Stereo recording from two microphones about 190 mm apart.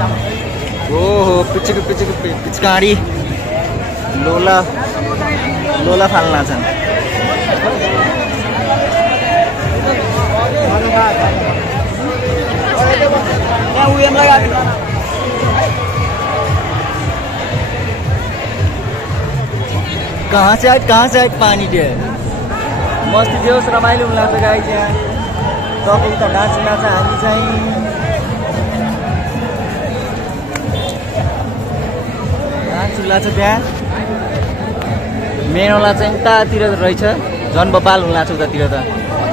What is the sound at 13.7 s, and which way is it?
Speech, 35° right (ahead or behind).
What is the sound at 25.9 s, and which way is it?
Speech, 15° right (ahead or behind).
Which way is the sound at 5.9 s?
15° right (ahead or behind).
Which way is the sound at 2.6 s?
5° left (ahead or behind).